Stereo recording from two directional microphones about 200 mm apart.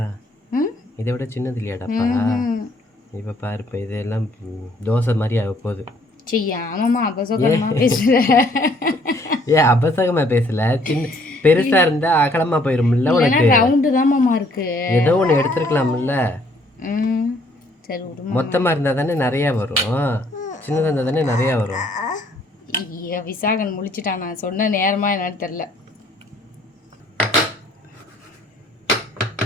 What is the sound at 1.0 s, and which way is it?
Speech, 15° left (ahead or behind).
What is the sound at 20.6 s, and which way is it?
Speech, 10° left (ahead or behind).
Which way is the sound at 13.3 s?
45° left (ahead or behind).